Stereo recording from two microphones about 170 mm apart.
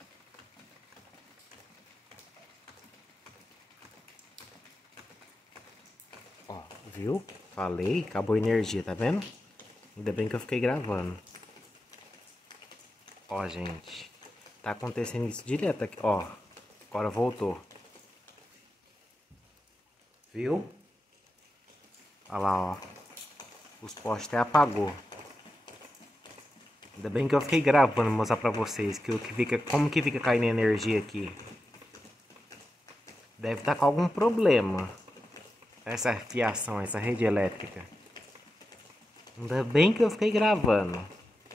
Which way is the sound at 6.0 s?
20° left (ahead or behind).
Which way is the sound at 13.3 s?
5° right (ahead or behind).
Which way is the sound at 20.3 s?
5° right (ahead or behind).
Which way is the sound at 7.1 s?
5° left (ahead or behind).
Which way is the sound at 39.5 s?
Centre (ahead or behind).